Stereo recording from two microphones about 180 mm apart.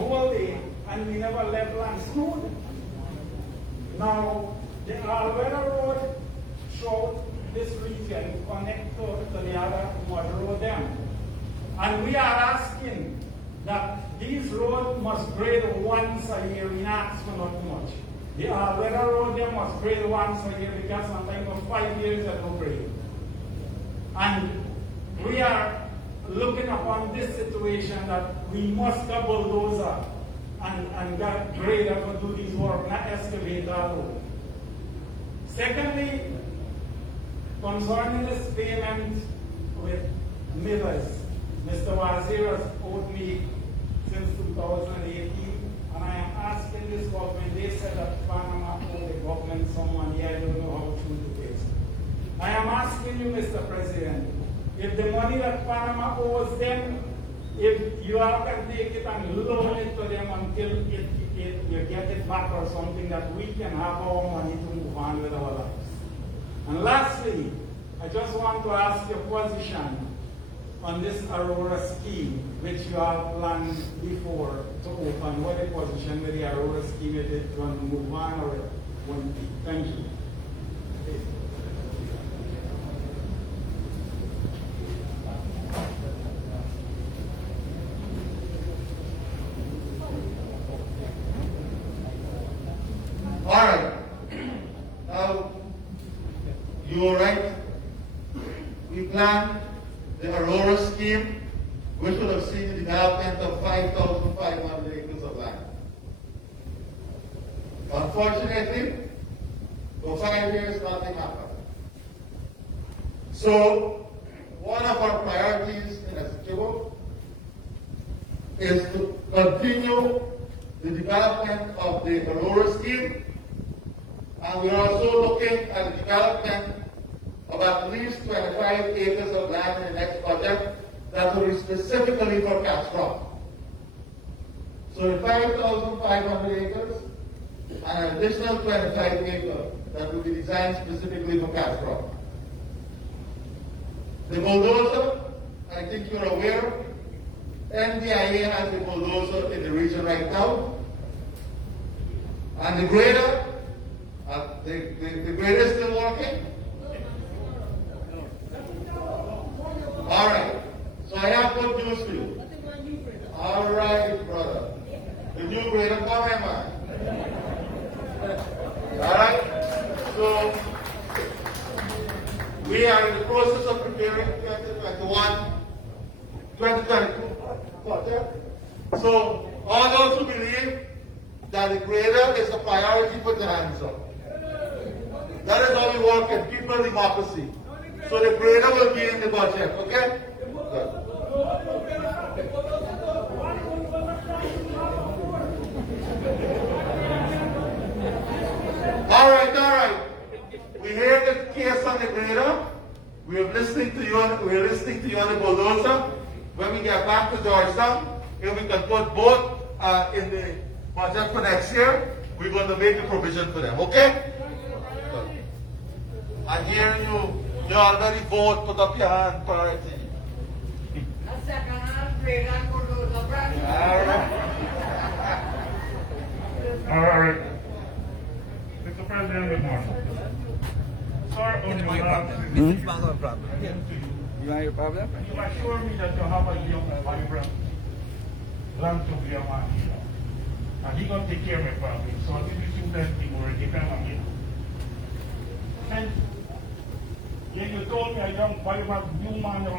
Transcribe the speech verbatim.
Normally, and we never left land smooth. Now, the Alvera Road throughout this region connect to, to the other mud road them. And we are asking that these roads must grade once a year. We ask for not much. The Alvera Road them must grade once a year because sometimes for five years they don't grade. And we are looking upon this situation that we must get bulldozer and, and get grader to do this work, not excavate our road. Secondly, concerning this payment with millers, Mister Wazir has owed me since two thousand eighteen, and I am asking this government, they said that Panama owed the government some money, I don't know how true it is. I am asking you, Mister President, if the money that Panama owes them, if you all can take it and loan it to them until it, it, you get it back or something, that we can have our money to move on with our lives. And lastly, I just want to ask your position on this Aurora scheme, which you have planned before to open. What the position with the Aurora scheme, is it going to move on or it won't be? Thank you. All right. Now, you are right. We planned the Aurora scheme, which would have seen the development of five thousand five hundred acres of land. Unfortunately, for five years, nothing happened. So, one of our priorities in Essequibo is to continue the development of the Aurora scheme, and we're also looking at the development of at least twenty-five acres of land in the next project that will be specifically for cash crop. So five thousand five hundred acres and an additional twenty-five acres that will be designed specifically for cash crop. The bulldozer, I think you're aware, N D I A has a bulldozer in the region right now. And the grader, uh, the, the, the grader is still working? All right. So I have good news for you. All right, brother. The new grader, come here, man. All right. So we are in the process of preparing twenty twenty-one, twenty twenty-two project. So all those who believe that the grader is a priority, put their hands up. That is how we work in people democracy. So the grader will be in the budget, okay? Good. All right, all right. We hear the case on the grader. We are listening to you on, we are listening to you on the bulldozer. When we get back to Georgetown, if we can put both uh, in the budget for next year, we're going to make a provision for them, okay? Good. I'm hearing you. You already vote, put up your hand, priority. A second hand, great hand for those of us. All right. All right. Mister President, good morning. Sir, on your last visit, it's not a problem. You have a problem? You assure me that you have a young, vibrant, land to be a man. And he's going to take care of my problem. So I think this is that thing will depend on him. And yeah, you told me a young, vibrant, new man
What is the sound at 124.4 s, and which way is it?
A man's voice, 60° right (ahead or behind).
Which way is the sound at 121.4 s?
60° right (ahead or behind).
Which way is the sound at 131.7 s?
60° right (ahead or behind).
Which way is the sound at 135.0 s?
60° right (ahead or behind).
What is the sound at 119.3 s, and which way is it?
A man's voice, 60° right (ahead or behind).